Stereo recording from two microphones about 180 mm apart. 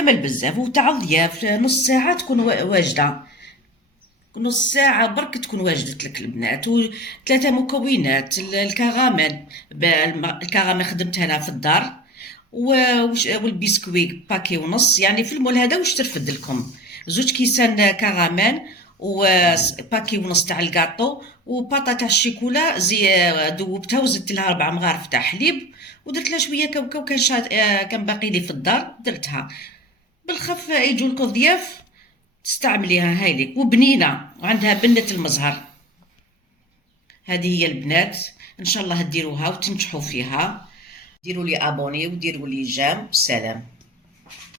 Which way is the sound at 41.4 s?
50° right (ahead or behind).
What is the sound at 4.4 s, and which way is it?
Speech, 75° left (ahead or behind).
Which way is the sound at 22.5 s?
65° left (ahead or behind).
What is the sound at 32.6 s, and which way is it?
Speech, 55° left (ahead or behind).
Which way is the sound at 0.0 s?
45° left (ahead or behind).